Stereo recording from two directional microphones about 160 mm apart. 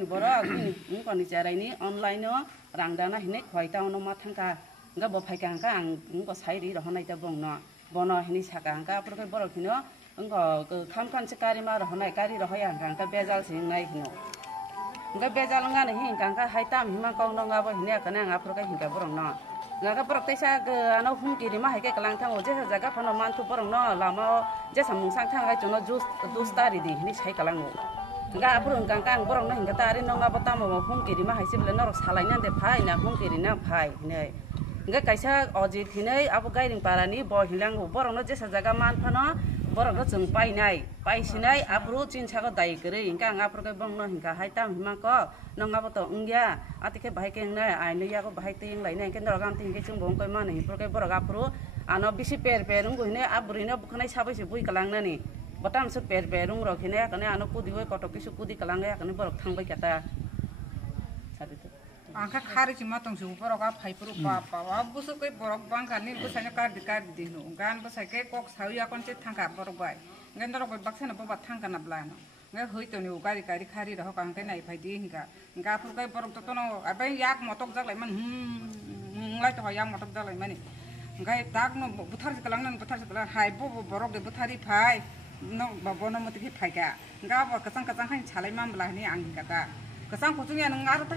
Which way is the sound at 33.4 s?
20° right (ahead or behind).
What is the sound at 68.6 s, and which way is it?
Speech, 10° right (ahead or behind).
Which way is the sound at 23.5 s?
20° right (ahead or behind).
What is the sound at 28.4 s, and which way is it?
Speech, 20° right (ahead or behind).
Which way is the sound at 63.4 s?
Centre (ahead or behind).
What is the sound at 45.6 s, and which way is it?
Speech, 20° right (ahead or behind).